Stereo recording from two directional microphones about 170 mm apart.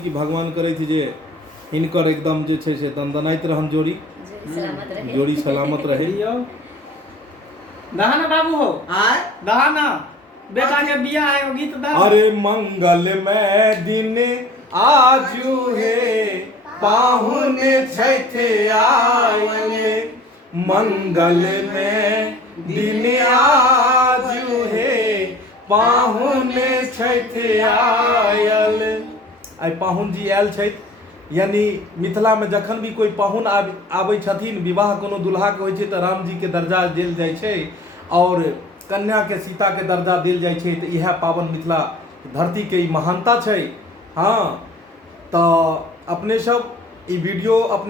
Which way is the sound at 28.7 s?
15° right (ahead or behind).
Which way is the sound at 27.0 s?
15° right (ahead or behind).